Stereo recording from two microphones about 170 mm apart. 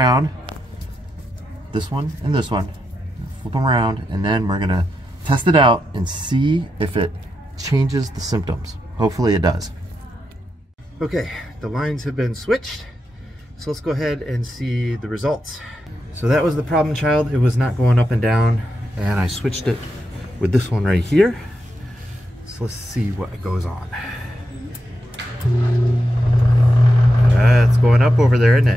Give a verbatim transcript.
around. This one and this one. Flip them around, and then we're gonna test it out and see if it changes the symptoms. Hopefully it does. Okay, the lines have been switched, so let's go ahead and see the results. So that was the problem child. It was not going up and down, and I switched it with this one right here. So let's see what goes on. Uh, it's going up over there, isn't it?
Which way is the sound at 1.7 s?
25° right (ahead or behind).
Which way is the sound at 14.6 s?
Centre (ahead or behind).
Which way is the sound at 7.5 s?
20° right (ahead or behind).